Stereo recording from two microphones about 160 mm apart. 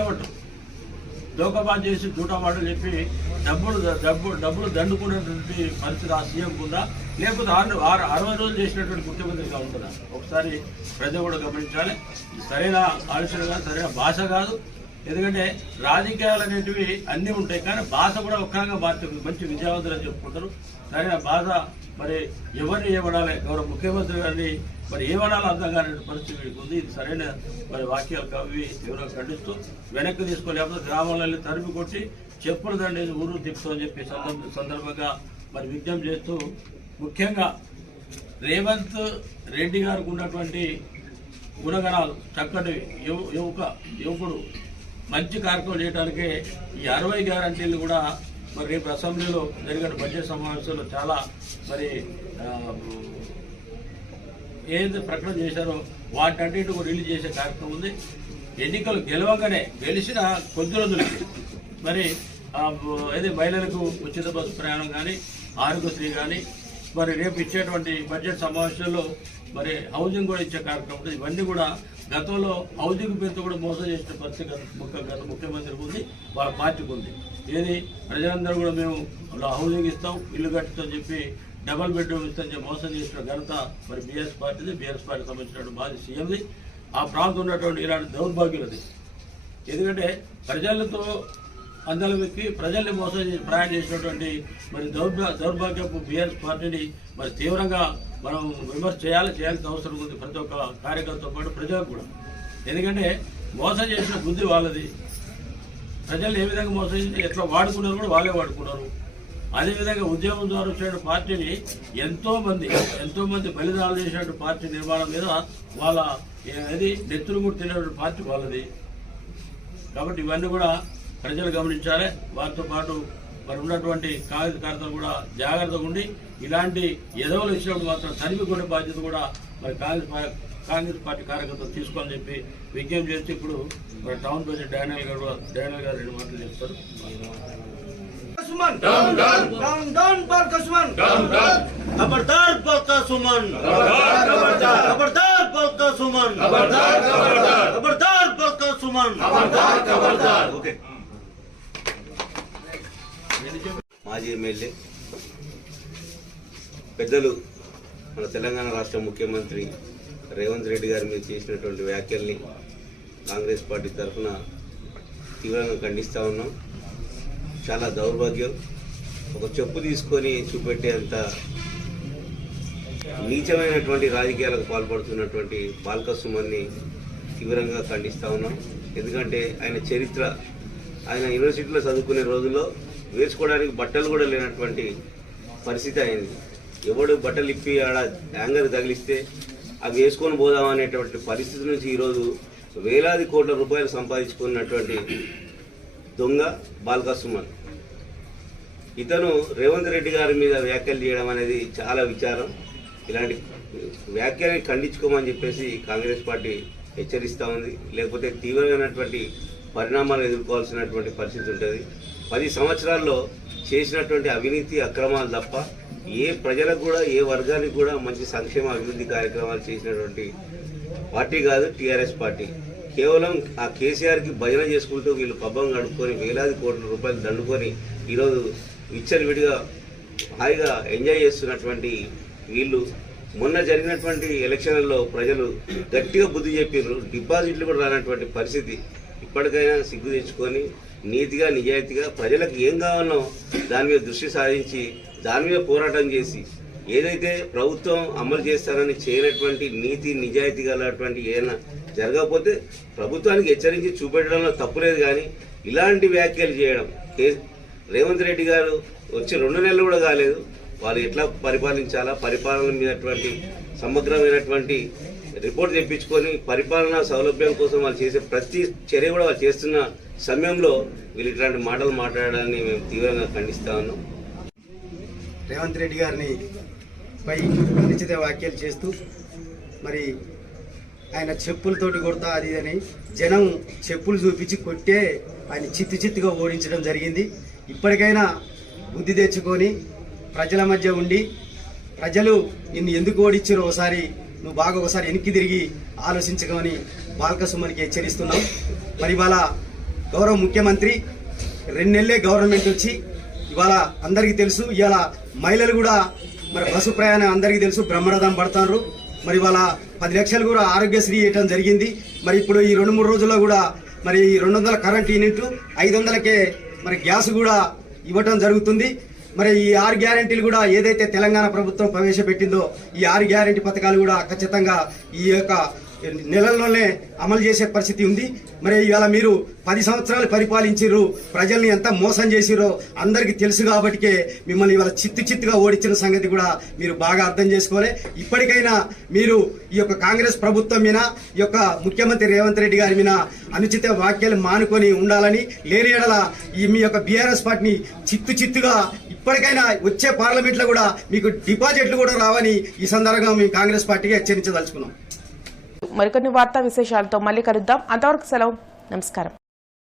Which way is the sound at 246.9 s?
5° right (ahead or behind).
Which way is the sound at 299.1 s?
5° left (ahead or behind).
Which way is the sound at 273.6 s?
Centre (ahead or behind).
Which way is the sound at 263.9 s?
Centre (ahead or behind).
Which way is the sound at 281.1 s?
Centre (ahead or behind).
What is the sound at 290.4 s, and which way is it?
A man's voice, centre (ahead or behind).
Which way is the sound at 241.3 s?
Centre (ahead or behind).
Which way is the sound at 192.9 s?
Centre (ahead or behind).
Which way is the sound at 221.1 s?
Centre (ahead or behind).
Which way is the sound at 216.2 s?
Centre (ahead or behind).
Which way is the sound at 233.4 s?
5° left (ahead or behind).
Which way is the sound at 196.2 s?
Centre (ahead or behind).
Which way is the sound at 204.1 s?
Centre (ahead or behind).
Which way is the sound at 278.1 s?
5° right (ahead or behind).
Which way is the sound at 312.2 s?
Centre (ahead or behind).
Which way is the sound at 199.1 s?
Centre (ahead or behind).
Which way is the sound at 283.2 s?
Centre (ahead or behind).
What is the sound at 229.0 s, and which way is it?
A man's voice, centre (ahead or behind).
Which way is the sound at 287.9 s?
5° right (ahead or behind).